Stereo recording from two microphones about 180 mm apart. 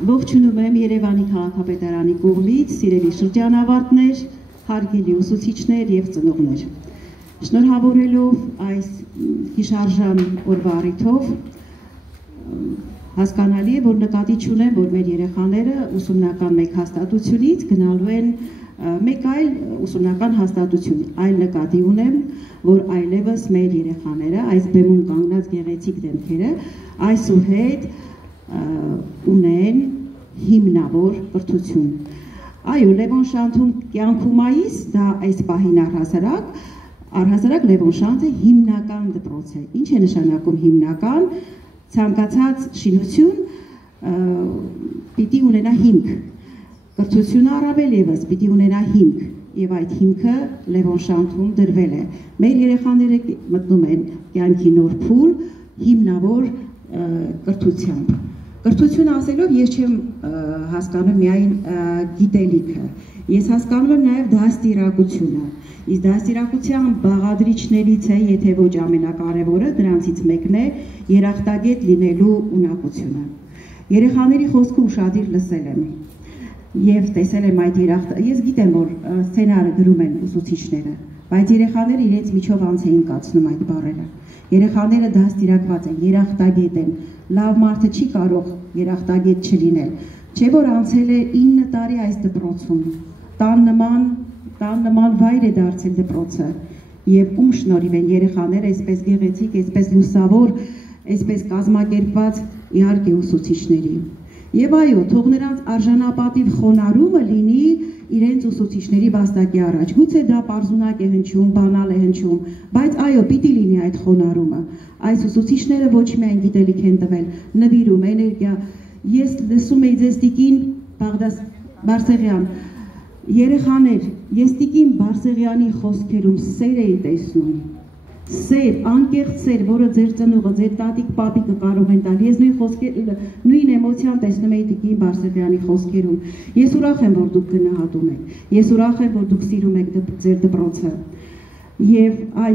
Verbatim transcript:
Ողջունում եմ Երևանի քաղաքապետարանի կողմից սիրելի շրջանավարտներ, հարգելի ուսուցիչներ և ծնողներ։ Շնորհավորելով այս հիշարժան օրվա առիթով հասկանալի է, որ նկատի չունեմ, որ մեր երեխաները ուսումնական մեկ հաստատությունից գնալու են մեկ այլ ուսումնական հաստատություն, այլ նկատի ունեմ, որ այլևս մեր երեխաները, այս բեմում կանգնած գեղեցիկ դեմքերը, այսուհետ ունեն հիմնավոր կրթություն։ Այո, Լևոն Շանթում կյանքում այս, դա այս պահին առհասարակ, առհասարակ Լևոն Շանթը հիմնական դպրոց է։ Ինչ է նշանակում հիմնական, ցանկացած շինություն պիտի ունենա հիմք, կրթությունը առավել ևս պիտի ունենա հիմք, և այդ հիմքը Լևոն Շանթում դրվել է։ Մեր երեխաները մտնում են կյանքի նոր փուլ հիմնավոր կրթությամբ։ Կրթություն ասելով ես չեմ հասկանում միայն գիտելիքը, ես հասկանում եմ նաև դաստիարակությունը, իսկ դաստիարակության բաղադրիչներից է, եթե ոչ ամենակարևորը, դրանցից մեկն է երախտագետ լինելու ունակությունը։ Երեխաների խոսքը ուշադիր լսել եմ և տեսել եմ այդ երախտագետ, ես գիտեմ, որ սցենարը գրում են ուսուցիչները, բայց երեխաները իրենց միջով անց էին կացնում այդ բառերը։ Երեխաները դաստիարակված են, երախտագետ են, լավ մարդը չի կարող երախտագետ չլինել, չէ որ անցել է ինը տարի այս դպրոցում, տան նման, տան նման վայր է դարձել դպրոցը, և ում շնորհիվ են երեխաները այսպես գեղեցիկ, այսպես լուսավոր, այսպես կազմակերպված, իհարկե ուսուցիչների։ Եվ այո, թող նրանց արժանապատիվ խոնարհումը լինի իրենց ուսուցիչների վաստակի առաջ։ Գուցե դա պարզունակ է հնչում, բանալ է հնչում, բայց այո, պիտի լինի այդ խոնարհումը։ Այս ուսուցիչները ոչ միայն գիտելիք են տվել, նվիրում, էներգիա։ Ես լսում էի ձեզ տիկին Բաղդաս Բարսեղյան, երեխաներ, ես տիկին Բարսեղյանի խոսքերում սեր էի տեսնում, սեր, անկեղծ սեր, որը ձեր ծնողը, ձեր տատիկ, պապիկը կարող են տալ։ Ես նույն խոսքեր, նույն էմոցիան տեսնում էի տիկին Բարսեղյանի խոսքերում։ Ես ուրախ եմ, որ դուք գնահատում եք։ Ես ուրախ եմ, որ դուք սիրում եք ձեր դպրոցը։ Եվ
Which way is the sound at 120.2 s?
5° right (ahead or behind).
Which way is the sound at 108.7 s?
5° right (ahead or behind).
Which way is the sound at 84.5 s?
10° right (ahead or behind).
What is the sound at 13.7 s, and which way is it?
Speech, 5° right (ahead or behind).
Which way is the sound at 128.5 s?
10° right (ahead or behind).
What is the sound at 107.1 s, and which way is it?
A woman's voice, 5° right (ahead or behind).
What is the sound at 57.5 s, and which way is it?
A woman's voice, 5° right (ahead or behind).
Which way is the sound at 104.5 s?
5° right (ahead or behind).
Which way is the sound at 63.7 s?
Centre (ahead or behind).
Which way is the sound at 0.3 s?
Centre (ahead or behind).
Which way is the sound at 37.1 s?
Centre (ahead or behind).